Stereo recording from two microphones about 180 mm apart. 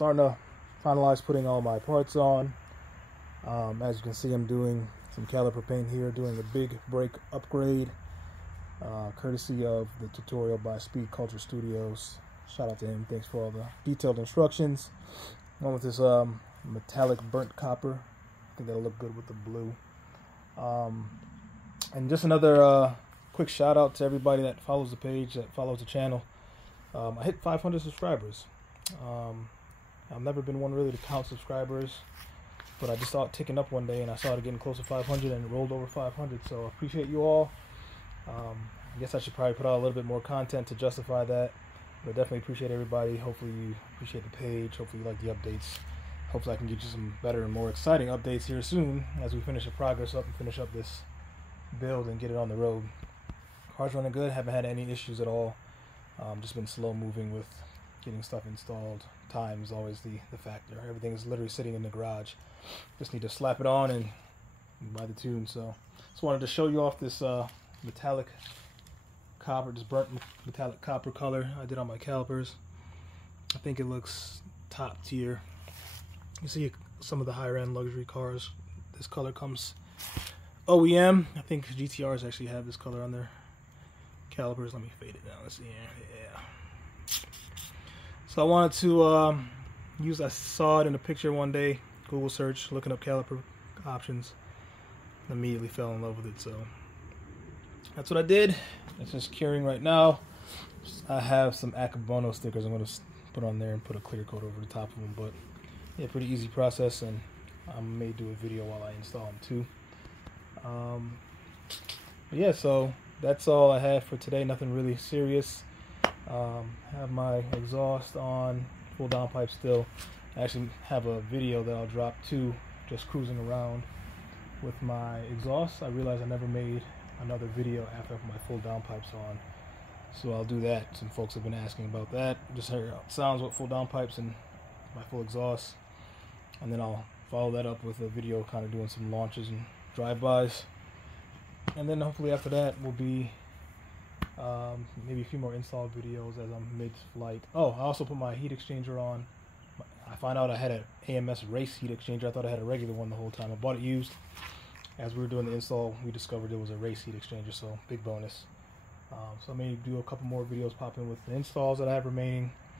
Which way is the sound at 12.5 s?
30° right (ahead or behind).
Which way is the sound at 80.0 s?
20° left (ahead or behind).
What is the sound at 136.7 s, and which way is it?
Speech, 5° left (ahead or behind).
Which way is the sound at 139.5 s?
Centre (ahead or behind).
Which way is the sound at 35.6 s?
10° left (ahead or behind).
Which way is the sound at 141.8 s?
5° left (ahead or behind).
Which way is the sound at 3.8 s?
25° right (ahead or behind).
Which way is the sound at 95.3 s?
5° right (ahead or behind).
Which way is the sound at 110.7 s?
5° left (ahead or behind).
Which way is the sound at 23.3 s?
5° left (ahead or behind).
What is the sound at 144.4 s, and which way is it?
Speech, 5° left (ahead or behind).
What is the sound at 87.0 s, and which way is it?
Spray, centre (ahead or behind).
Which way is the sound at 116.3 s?
10° left (ahead or behind).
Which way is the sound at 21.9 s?
15° right (ahead or behind).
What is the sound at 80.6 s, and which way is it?
Speech, centre (ahead or behind).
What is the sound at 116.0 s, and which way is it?
Chop, 20° left (ahead or behind).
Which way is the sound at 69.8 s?
Centre (ahead or behind).